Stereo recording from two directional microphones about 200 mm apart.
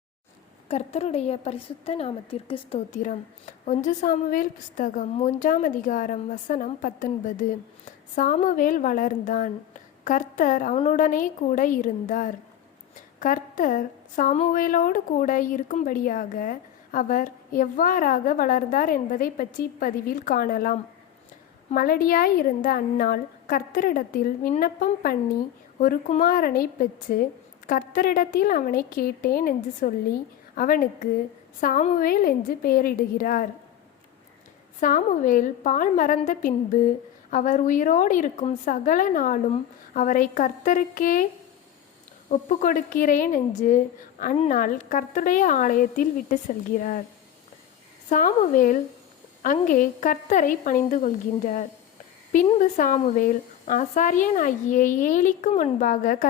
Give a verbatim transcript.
கர்த்தருடைய பரிசுத்த நாமத்திற்கு ஸ்தோத்திரம். ஒன்று சாமுவேல் புஸ்தகம் மூன்றாம் அதிகாரம் வசனம் பத்தொன்பது. சாமுவேல் வளர்ந்தான், கர்த்தர் அவனுடனே கூட இருந்தார். கர்த்தர் சாமுவேலோடு கூட இருக்கும்படியாக அவர் எவ்வாறாக வளர்ந்தார் என்பதை பற்றி இப்பதிவில் காணலாம். மலடியாயிருந்த அன்னாள் கர்த்தரிடத்தில் விண்ணப்பம் பண்ணி ஒரு குமாரனை பெற்று, கர்த்தரிடத்தில் அவனை கேட்டேன் என்று சொல்லி அவனுக்கு சாமுவேல் என்று பெயரிடுகிறார். சாமுவேல் பால் மறந்த பின்பு அவர் உயிரோடு இருக்கும் சகல நாளும் அவரை கர்த்தருக்கே ஒப்பு கொடுக்கிறேன் என்று அன்னாள் கர்த்தருடைய ஆலயத்தில் விட்டு செல்கிறார். சாமுவேல் அங்கே கர்த்தரை பணிந்து கொள்கின்றார். பின்பு சாமுவேல் ஆசாரியனாகிய ஏலிக்கு முன்பாக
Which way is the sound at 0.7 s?
30° left (ahead or behind).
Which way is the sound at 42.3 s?
40° left (ahead or behind).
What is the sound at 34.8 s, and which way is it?
A woman's voice, 40° left (ahead or behind).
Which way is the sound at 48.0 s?
40° left (ahead or behind).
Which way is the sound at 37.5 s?
40° left (ahead or behind).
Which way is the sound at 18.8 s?
45° left (ahead or behind).